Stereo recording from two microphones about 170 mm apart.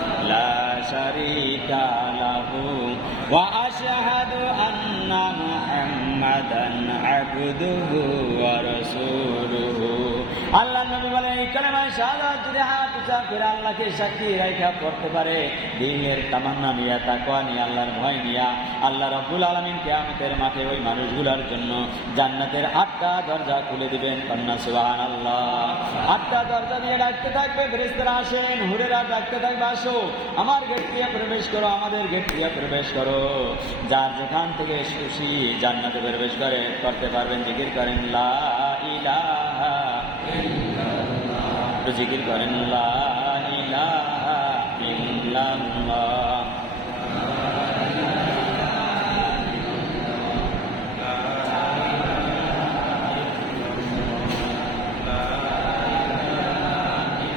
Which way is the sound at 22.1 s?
25° right (ahead or behind).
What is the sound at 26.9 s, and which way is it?
A man's voice, 30° right (ahead or behind).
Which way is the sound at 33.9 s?
25° right (ahead or behind).